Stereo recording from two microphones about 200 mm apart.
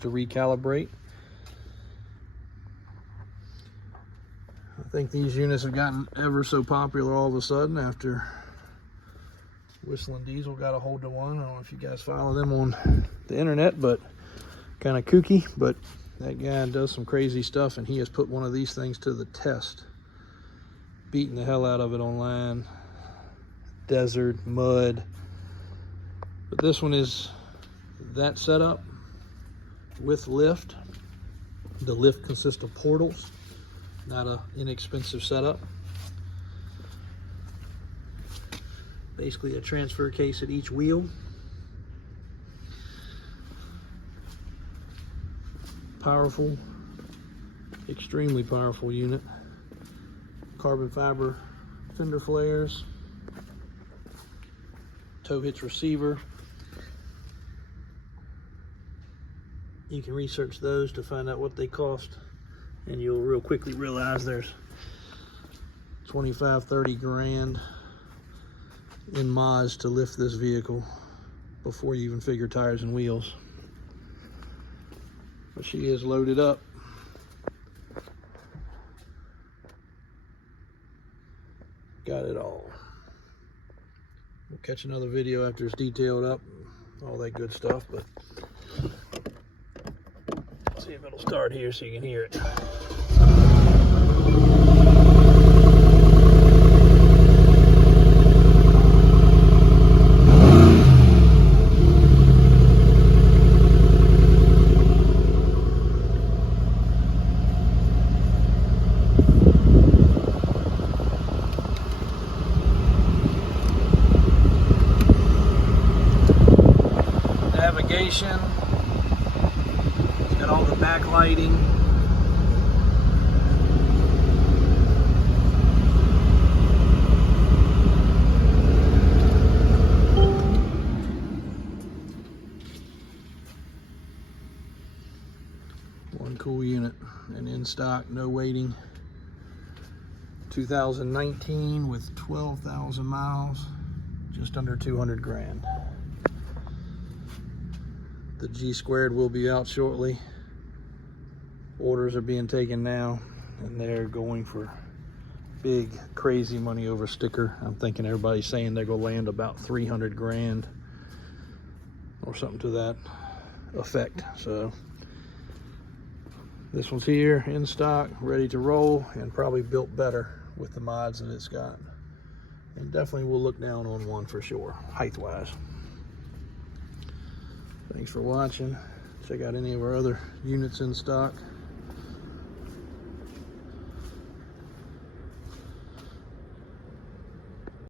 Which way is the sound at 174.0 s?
Centre (ahead or behind).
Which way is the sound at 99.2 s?
5° right (ahead or behind).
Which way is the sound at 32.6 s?
60° left (ahead or behind).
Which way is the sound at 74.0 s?
50° right (ahead or behind).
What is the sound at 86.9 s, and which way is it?
Speech, 90° left.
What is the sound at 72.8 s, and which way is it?
Speech, 5° right (ahead or behind).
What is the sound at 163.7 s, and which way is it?
Speech, 15° right (ahead or behind).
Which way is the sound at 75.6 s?
10° right (ahead or behind).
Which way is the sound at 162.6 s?
Centre (ahead or behind).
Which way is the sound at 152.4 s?
10° right (ahead or behind).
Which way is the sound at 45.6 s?
15° left (ahead or behind).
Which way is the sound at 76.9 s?
Centre (ahead or behind).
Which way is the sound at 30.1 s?
Centre (ahead or behind).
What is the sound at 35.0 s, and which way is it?
A man's voice, centre (ahead or behind).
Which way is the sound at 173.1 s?
90° left.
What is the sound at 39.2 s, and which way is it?
Speech, 25° left (ahead or behind).